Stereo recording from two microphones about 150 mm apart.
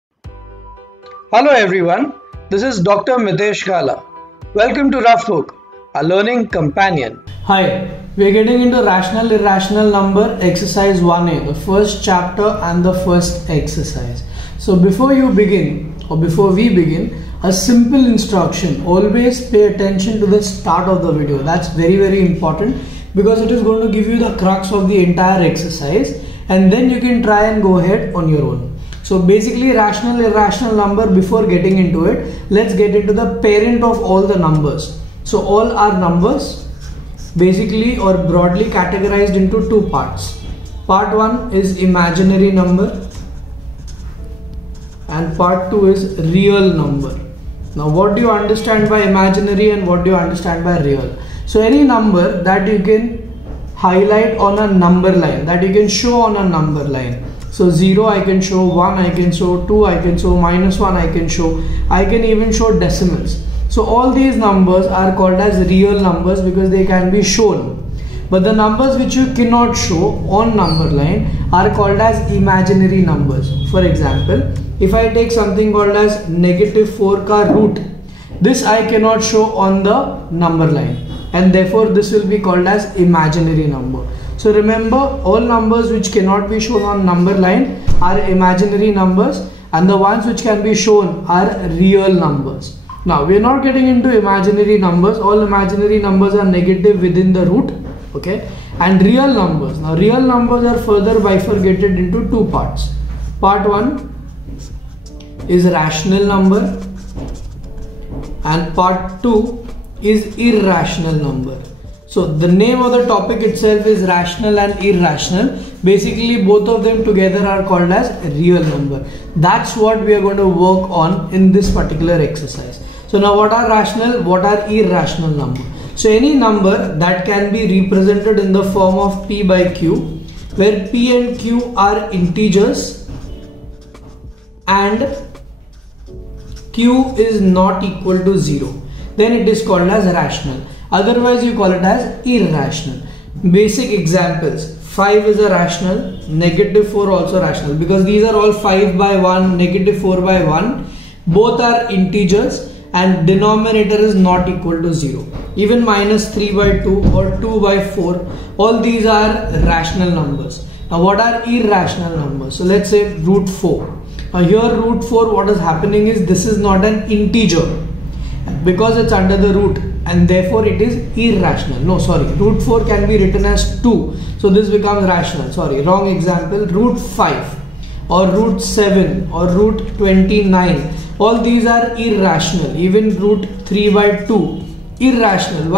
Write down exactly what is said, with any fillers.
Hello everyone, this is Doctor Mitesh Gala. Welcome to Rough Book, a learning companion. Hi, we are getting into rational irrational number exercise one A, the first chapter and the first exercise. So before you begin or before we begin, a simple instruction: always pay attention to the start of the video. That's very very important because it is going to give you the crux of the entire exercise, and then you can try and go ahead on your own. So basically, rational irrational number, before getting into it, let's get into the parent of all the numbers. So all are numbers, basically or broadly categorized into two parts. Part one is imaginary number and part two is real number. Now what do you understand by imaginary and what do you understand by real? So any number that you can highlight on a number line, that you can show on a number line. So zero I can show, one I can show, two I can show, minus one I can show, I can even show decimals. So all these numbers are called as real numbers because they can be shown. But the numbers which you cannot show on number line are called as imaginary numbers. For example, if I take something called as negative four ka root, this I cannot show on the number line, and therefore this will be called as imaginary number. So remember, all numbers which cannot be shown on number line are imaginary numbers, and the ones which can be shown are real numbers. Now we are not getting into imaginary numbers. All imaginary numbers are negative within the root, okay? And real numbers. Now real numbers are further bifurcated into two parts. Part one is rational number and part two is irrational number. So the name of the topic itself is rational and irrational. Basically both of them together are called as real number. That's what we are going to work on in this particular exercise. So now what are rational, what are irrational number? So any number that can be represented in the form of P by Q, where P and Q are integers and Q is not equal to zero, then it is called as rational. Otherwise you call it as irrational. Basic examples: five is a rational, negative four also rational, because these are all five by one, negative four by one. Both are integers and denominator is not equal to zero. Even minus three by two or two by four, all these are rational numbers. Now what are irrational numbers? So let's say root four. Now here root four, what is happening is this is not an integer because it's under the root, and therefore it is irrational. No, sorry, root four can be written as two, so this becomes rational. Sorry, wrong example. Root five or root seven or root twenty-nine, all these are irrational. Even root three by two, irrational. Why?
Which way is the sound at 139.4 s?
35° left (ahead or behind).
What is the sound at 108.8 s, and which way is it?
A man's voice, 35° left (ahead or behind).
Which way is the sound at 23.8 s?
35° left (ahead or behind).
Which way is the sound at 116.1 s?
35° left (ahead or behind).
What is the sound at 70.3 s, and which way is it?
A man's voice, 30° left (ahead or behind).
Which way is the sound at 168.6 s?
35° left (ahead or behind).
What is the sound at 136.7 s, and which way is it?
Speech, 35° left (ahead or behind).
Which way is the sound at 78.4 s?
30° left (ahead or behind).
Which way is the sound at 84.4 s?
25° left (ahead or behind).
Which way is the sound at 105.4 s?
35° left (ahead or behind).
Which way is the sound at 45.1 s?
35° left (ahead or behind).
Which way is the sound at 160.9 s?
40° left (ahead or behind).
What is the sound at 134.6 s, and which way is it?
Speech, 35° left (ahead or behind).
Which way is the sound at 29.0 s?
40° left (ahead or behind).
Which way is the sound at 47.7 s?
30° left (ahead or behind).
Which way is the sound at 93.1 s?
30° left (ahead or behind).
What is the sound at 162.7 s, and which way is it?
A man's voice, 35° left (ahead or behind).